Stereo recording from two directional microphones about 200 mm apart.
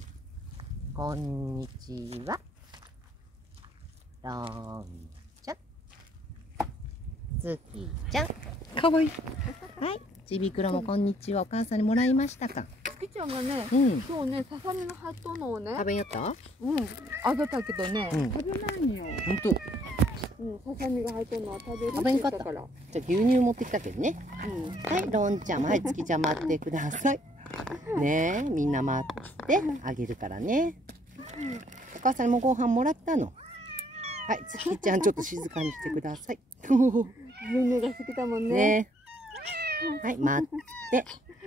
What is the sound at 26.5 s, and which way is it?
Speech, 40° right (ahead or behind).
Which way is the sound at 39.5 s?
55° right (ahead or behind).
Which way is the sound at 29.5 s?
40° right (ahead or behind).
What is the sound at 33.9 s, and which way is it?
Cat, 30° right (ahead or behind).